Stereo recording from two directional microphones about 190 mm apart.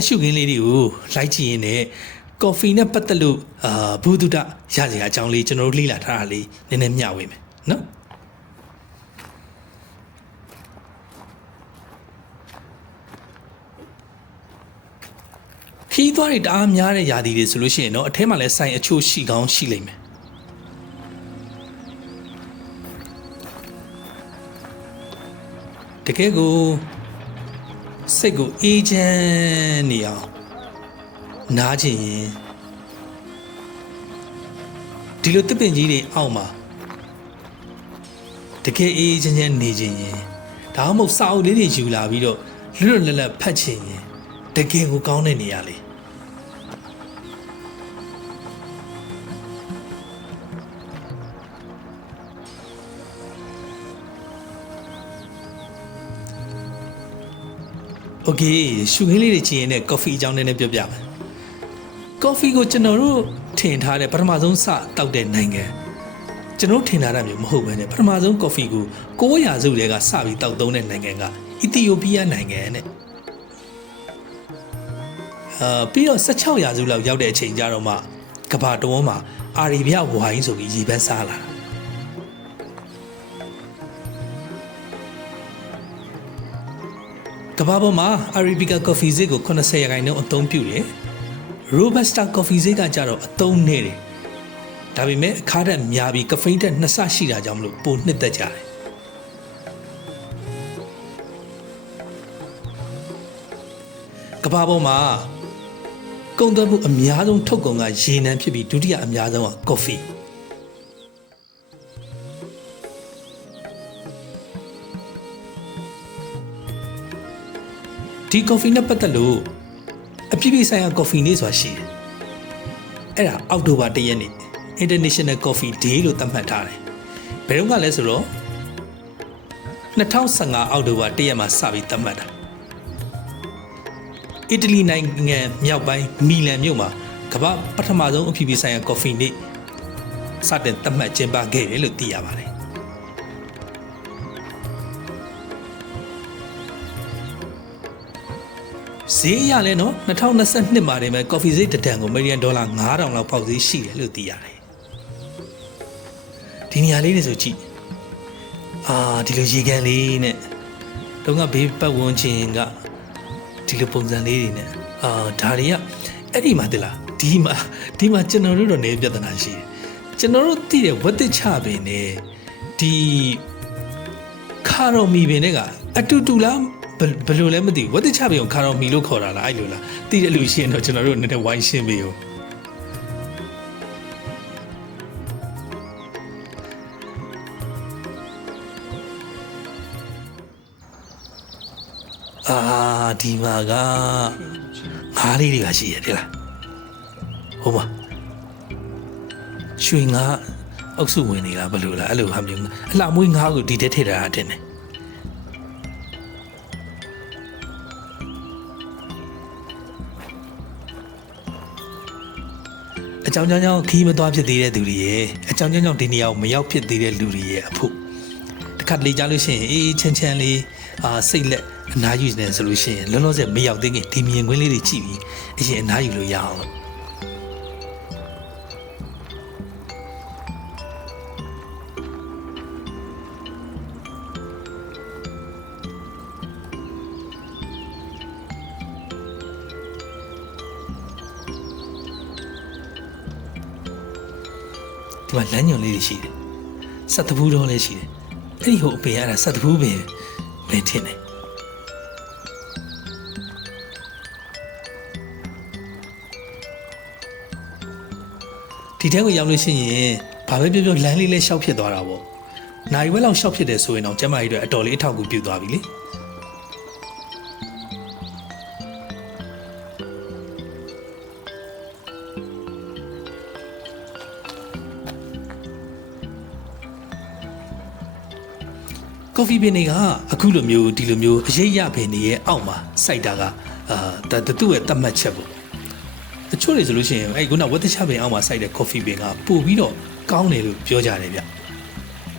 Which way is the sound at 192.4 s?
55° left (ahead or behind).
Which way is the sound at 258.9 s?
45° left (ahead or behind).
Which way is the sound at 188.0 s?
Centre (ahead or behind).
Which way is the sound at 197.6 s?
45° left (ahead or behind).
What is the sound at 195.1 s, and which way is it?
Speech, 60° left (ahead or behind).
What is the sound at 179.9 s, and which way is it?
Speech, 45° left (ahead or behind).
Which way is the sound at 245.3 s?
65° left (ahead or behind).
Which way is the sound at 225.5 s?
55° left (ahead or behind).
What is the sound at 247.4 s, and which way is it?
Speech, 60° left (ahead or behind).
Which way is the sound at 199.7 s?
55° left (ahead or behind).